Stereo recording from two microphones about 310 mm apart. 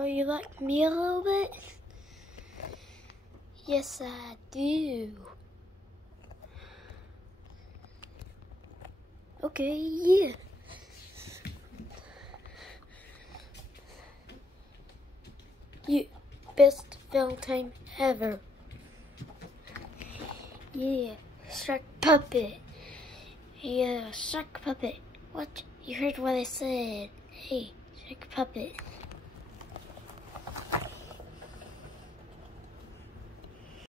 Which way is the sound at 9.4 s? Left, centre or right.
Centre.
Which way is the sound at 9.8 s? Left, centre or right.
Right.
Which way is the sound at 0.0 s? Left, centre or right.
Centre.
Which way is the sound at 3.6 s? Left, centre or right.
Centre.